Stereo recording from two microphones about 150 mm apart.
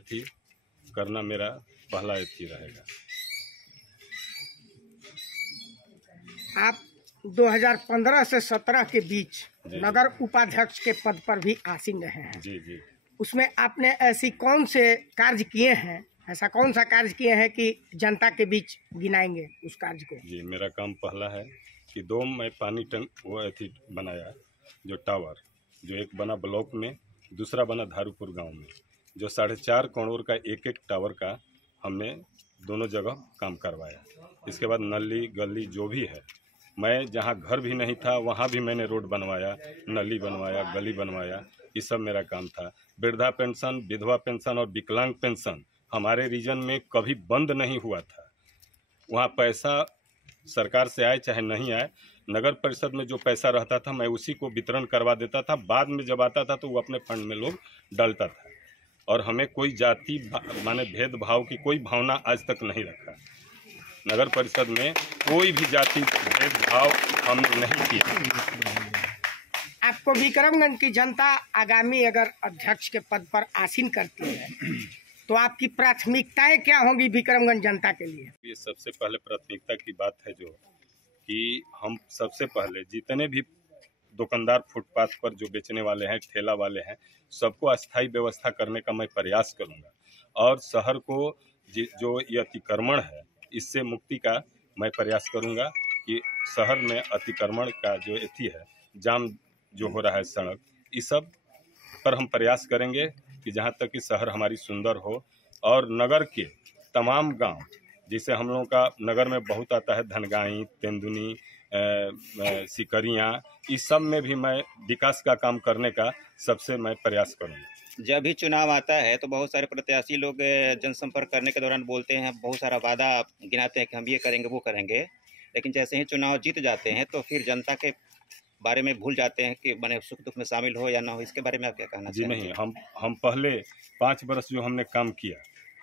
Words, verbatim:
थी करना मेरा पहला थी रहेगा। आप दो हज़ार पंद्रह से सत्रह के बीच नगर उपाध्यक्ष के पद पर भी आसीन रहे हैं। जी जी। उसमें आपने ऐसी कौन से कार्य किए हैं, ऐसा कौन सा कार्य किए हैं कि जनता के बीच गिनाएंगे उस कार्य को? जी, मेरा काम पहला है कि दो में पानी टन वो थी बनाया, जो टावर, जो एक बना ब्लॉक में, दूसरा बना धारूपुर गांव में, जो साढ़े चार करोड़ का एक एक टावर का हमने दोनों जगह काम करवाया। इसके बाद नली गली जो भी है, मैं जहां घर भी नहीं था वहां भी मैंने रोड बनवाया, नली बनवाया, गली बनवाया, ये सब मेरा काम था। वृद्धा पेंशन, विधवा पेंशन और विकलांग पेंशन हमारे रीजन में कभी बंद नहीं हुआ था। वहाँ पैसा सरकार से आए चाहे नहीं आए, नगर परिषद में जो पैसा रहता था मैं उसी को वितरण करवा देता था। बाद में जब आता था तो वो अपने फंड में लोग डालता था, और हमें कोई जाति माने भेदभाव की कोई भावना आज तक नहीं रखा। नगर परिषद में कोई भी जाति भेदभाव हमने नहीं किया। आपको विक्रमगंज की जनता आगामी अगर अध्यक्ष के पद पर आसीन करती है तो आपकी प्राथमिकताएं क्या होंगी विक्रमगंज जनता के लिए? ये सबसे पहले प्राथमिकता की बात है जो कि हम सबसे पहले जितने भी दुकानदार फुटपाथ पर जो बेचने वाले हैं, ठेला वाले हैं, सबको अस्थायी व्यवस्था करने का मैं प्रयास करूंगा, और शहर को जो ये अतिक्रमण है इससे मुक्ति का मैं प्रयास करूंगा कि शहर में अतिक्रमण का जो एथी है, जाम जो हो रहा है सड़क, इस सब पर हम प्रयास करेंगे कि जहां तक कि शहर हमारी सुंदर हो, और नगर के तमाम गांव, जैसे हम लोगों का नगर में बहुत आता है धनगाई, तेंदुनी, सिकरियाँ, इस सब में भी मैं विकास का काम करने का सबसे मैं प्रयास करूँगा। जब भी चुनाव आता है तो बहुत सारे प्रत्याशी लोग जनसंपर्क करने के दौरान बोलते हैं, बहुत सारा वादा गिनाते हैं कि हम ये करेंगे वो करेंगे, लेकिन जैसे ही चुनाव जीत जाते हैं तो फिर जनता के बारे में भूल जाते हैं कि मैंने सुख दुख में शामिल हो या ना हो। इसके बारे में आप क्या कहना चाहेंगे? जी नहीं, हम हम पहले पाँच बरस जो हमने काम किया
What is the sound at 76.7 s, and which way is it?
Speech, 55° left (ahead or behind).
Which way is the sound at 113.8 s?
40° right (ahead or behind).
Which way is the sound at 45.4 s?
40° right (ahead or behind).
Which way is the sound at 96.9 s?
30° right (ahead or behind).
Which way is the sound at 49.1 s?
40° right (ahead or behind).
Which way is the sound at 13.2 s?
55° left (ahead or behind).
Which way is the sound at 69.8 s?
30° left (ahead or behind).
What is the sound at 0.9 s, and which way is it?
A man's voice, 35° right (ahead or behind).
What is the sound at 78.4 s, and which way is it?
Speech, 45° right (ahead or behind).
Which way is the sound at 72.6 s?
30° left (ahead or behind).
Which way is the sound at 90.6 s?
45° right (ahead or behind).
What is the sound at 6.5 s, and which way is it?
Speech, 55° left (ahead or behind).